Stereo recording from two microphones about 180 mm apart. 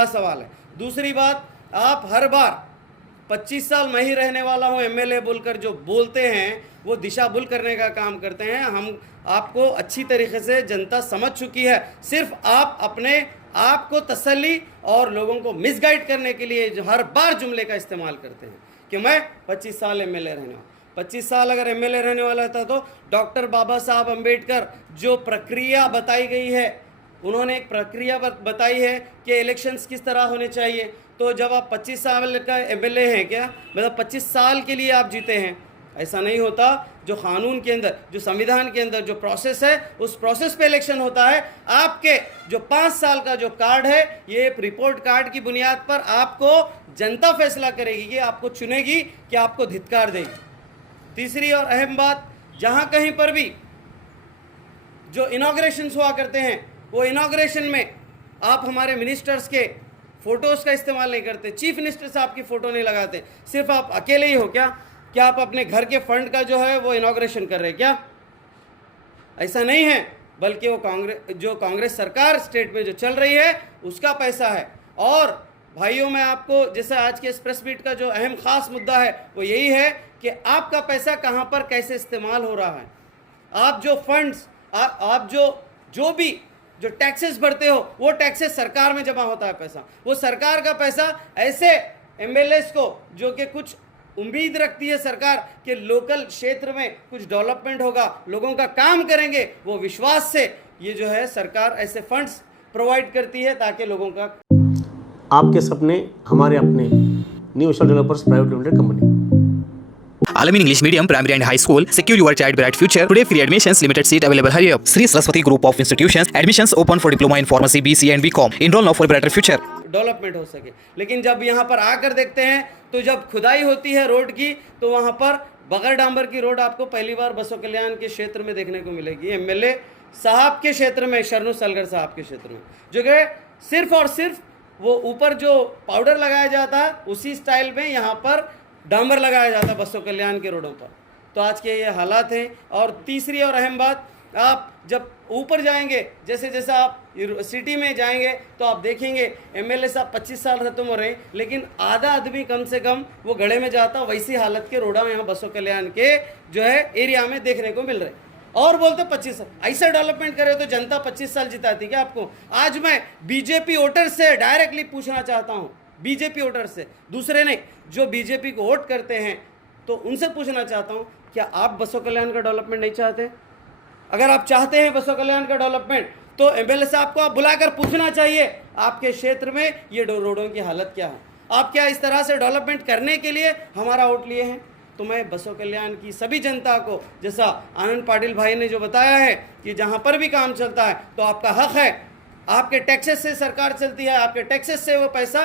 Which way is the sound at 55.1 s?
45° right (ahead or behind).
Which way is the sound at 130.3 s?
45° right (ahead or behind).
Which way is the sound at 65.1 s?
45° right (ahead or behind).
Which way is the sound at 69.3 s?
45° right (ahead or behind).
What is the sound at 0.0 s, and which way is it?
A man's voice, 50° right (ahead or behind).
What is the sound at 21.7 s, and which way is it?
Speech, 45° right (ahead or behind).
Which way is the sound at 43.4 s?
45° right (ahead or behind).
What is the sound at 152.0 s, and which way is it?
A woman's voice, 50° right (ahead or behind).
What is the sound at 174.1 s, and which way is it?
Speech, 40° right (ahead or behind).